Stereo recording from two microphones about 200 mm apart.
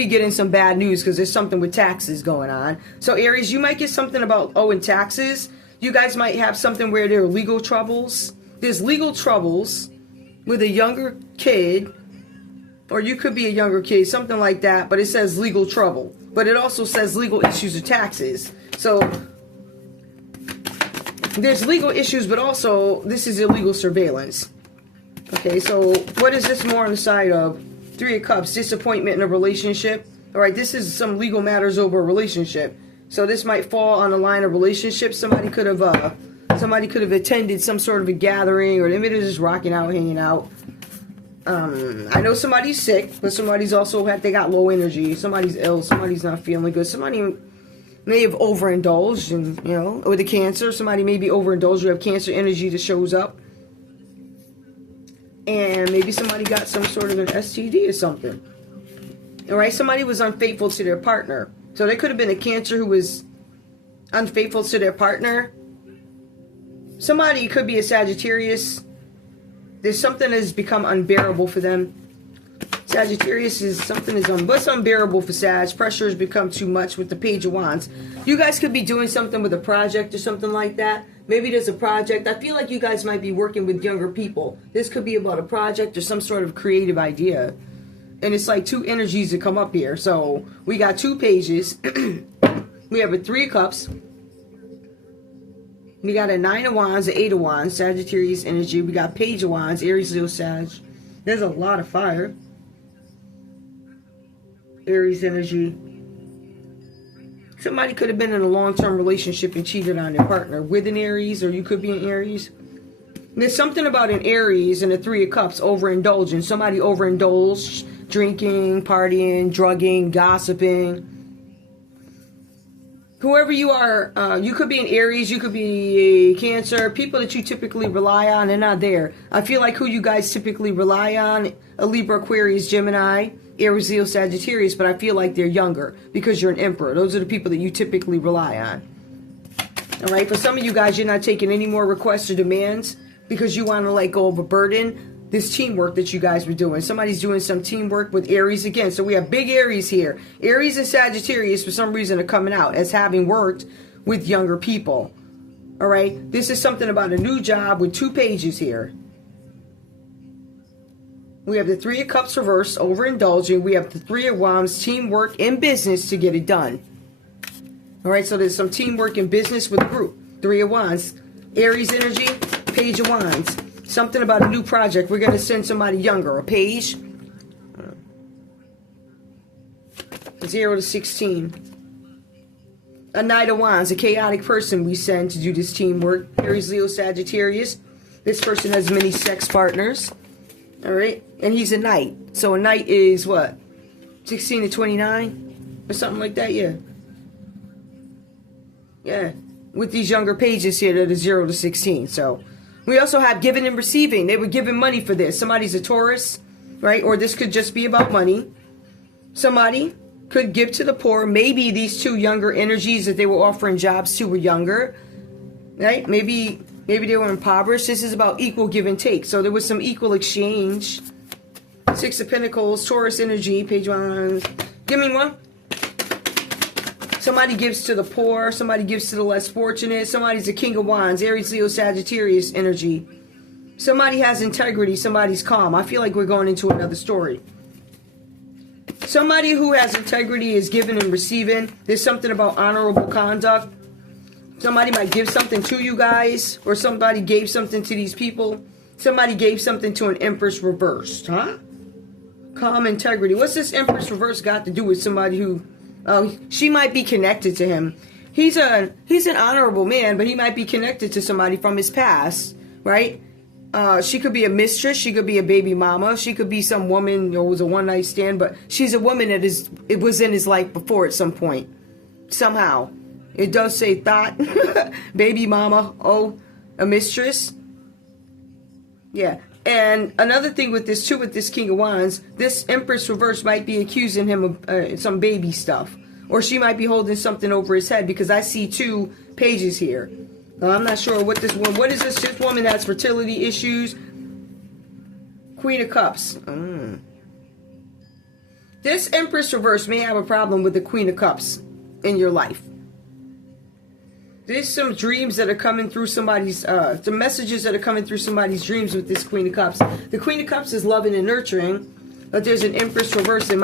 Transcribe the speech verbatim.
getting some bad news because there's something with taxes going on. So Aries, you might get something about owing taxes. You guys might have something where there are legal troubles. There's legal troubles with a younger kid, or you could be a younger kid, something like that, but it says legal trouble. But it also says legal issues or taxes. So there's legal issues, but also this is illegal surveillance. Okay, so what is this more on the side of? Three of Cups, disappointment in a relationship. All right, this is some legal matters over a relationship. So this might fall on the line of relationship. Somebody could have, uh, somebody could have attended some sort of a gathering, or they may have just rocking out, hanging out. Um, I know somebody's sick, but somebody's also had, they got low energy. Somebody's ill. Somebody's not feeling good. Somebody may have overindulged, and you know, with the cancer. Somebody may be overindulged. You have cancer energy that shows up. And maybe somebody got some sort of an S T D or something. Alright, somebody was unfaithful to their partner. So there could have been a Cancer who was unfaithful to their partner. Somebody could be a Sagittarius. There's something that has become unbearable for them. Sagittarius is something is un what's unbearable for Sag. Pressure has become too much with the Page of Wands. You guys could be doing something with a project or something like that. Maybe there's a project. I feel like you guys might be working with younger people. This could be about a project or some sort of creative idea. And it's like two energies that come up here. So we got two pages. We have a Three of Cups. We got a Nine of Wands, an Eight of Wands, Sagittarius energy. We got Page of Wands, Aries, Leo, Sag. There's a lot of fire. Aries energy. Somebody could have been in a long-term relationship and cheated on their partner with an Aries, or you could be an Aries. There's something about an Aries and a Three of Cups overindulging. Somebody overindulged, drinking, partying, drugging, gossiping. Whoever you are, uh, you could be an Aries, you could be a Cancer. People that you typically rely on, they're not there. I feel like who you guys typically rely on, a Libra, Aquarius, Gemini, Aries, Leo, Sagittarius, but I feel like they're younger because you're an Emperor. Those are the people that you typically rely on. All right, for some of you guys, you're not taking any more requests or demands because you want to let go of a burden. This teamwork that you guys were doing. Somebody's doing some teamwork with Aries again. So we have big Aries here. Aries and Sagittarius, for some reason, are coming out as having worked with younger people. All right, this is something about a new job with two pages here. We have the Three of Cups reversed, overindulging. We have the Three of Wands, teamwork in business to get it done. All right, so there's some teamwork in business with the group. Three of Wands. Aries energy, Page of Wands. Something about a new project. We're going to send somebody younger. A page. zero to sixteen. A Knight of Wands. A chaotic person we send to do this teamwork. Aries, Leo, Sagittarius. This person has many sex partners. All right. And he's a knight. So a knight is what? sixteen to twenty-nine? Or something like that? Yeah. Yeah. With these younger pages here that are zero to sixteen. So we also have giving and receiving. They were giving money for this. Somebody's a Taurus, right? Or this could just be about money. Somebody could give to the poor. Maybe these two younger energies that they were offering jobs to were younger, right? Maybe maybe they were impoverished. This is about equal give and take. So there was some equal exchange. Six of Pentacles, Taurus energy, Page one. Give me one. Somebody gives to the poor. Somebody gives to the less fortunate. Somebody's a King of Wands, Aries, Leo, Sagittarius energy. Somebody has integrity. Somebody's calm. I feel like we're going into another story. Somebody who has integrity is giving and receiving. There's something about honorable conduct. Somebody might give something to you guys, or somebody gave something to these people. Somebody gave something to an Empress reversed, huh? Calm integrity. What's this Empress reversed got to do with somebody who, uh, she might be connected to him. He's a he's an honorable man, but he might be connected to somebody from his past, right? Uh, she could be a mistress. She could be a baby mama. She could be some woman who was a one night stand, but she's a woman that is it was in his life before at some point. Somehow. It does say thought. Baby mama. Oh, a mistress. Yeah. And another thing with this too, with this King of Wands, this Empress reverse might be accusing him of uh, some baby stuff. Or she might be holding something over his head, because I see two pages here. I'm not sure what this one, what is this? This woman has fertility issues. Queen of Cups. Mm. This Empress reverse may have a problem with the Queen of Cups in your life. There's some dreams that are coming through somebody's, uh, some messages that are coming through somebody's dreams with this Queen of Cups. The Queen of Cups is loving and nurturing, but there's an Empress reverse in my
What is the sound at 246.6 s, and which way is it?
Speech, 55° left (ahead or behind).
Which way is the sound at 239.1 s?
60° left (ahead or behind).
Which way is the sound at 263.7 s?
55° left (ahead or behind).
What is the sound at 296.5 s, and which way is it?
Speech, 55° left (ahead or behind).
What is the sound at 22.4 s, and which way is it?
Speech, 60° left (ahead or behind).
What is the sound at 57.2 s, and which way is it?
Speech, 60° left (ahead or behind).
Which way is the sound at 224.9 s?
60° left (ahead or behind).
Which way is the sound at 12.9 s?
60° left (ahead or behind).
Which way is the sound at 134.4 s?
55° left (ahead or behind).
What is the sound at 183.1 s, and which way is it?
Speech, 55° left (ahead or behind).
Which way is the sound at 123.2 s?
60° left (ahead or behind).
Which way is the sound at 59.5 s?
60° left (ahead or behind).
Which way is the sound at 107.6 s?
65° left (ahead or behind).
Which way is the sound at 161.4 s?
60° left (ahead or behind).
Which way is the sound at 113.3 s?
60° left (ahead or behind).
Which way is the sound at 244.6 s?
60° left (ahead or behind).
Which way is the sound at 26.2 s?
60° left (ahead or behind).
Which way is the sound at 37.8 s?
55° left (ahead or behind).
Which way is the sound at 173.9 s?
60° left (ahead or behind).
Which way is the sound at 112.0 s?
55° left (ahead or behind).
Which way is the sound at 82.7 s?
60° left (ahead or behind).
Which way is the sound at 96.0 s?
60° left (ahead or behind).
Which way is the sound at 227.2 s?
60° left (ahead or behind).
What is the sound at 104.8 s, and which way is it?
Speech, 60° left (ahead or behind).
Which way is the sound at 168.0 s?
50° left (ahead or behind).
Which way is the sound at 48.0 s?
50° left (ahead or behind).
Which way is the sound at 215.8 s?
55° left (ahead or behind).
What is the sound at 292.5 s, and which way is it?
Speech, 60° left (ahead or behind).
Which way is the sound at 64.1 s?
55° left (ahead or behind).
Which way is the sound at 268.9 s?
50° left (ahead or behind).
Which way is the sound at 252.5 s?
55° left (ahead or behind).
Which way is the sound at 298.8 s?
60° left (ahead or behind).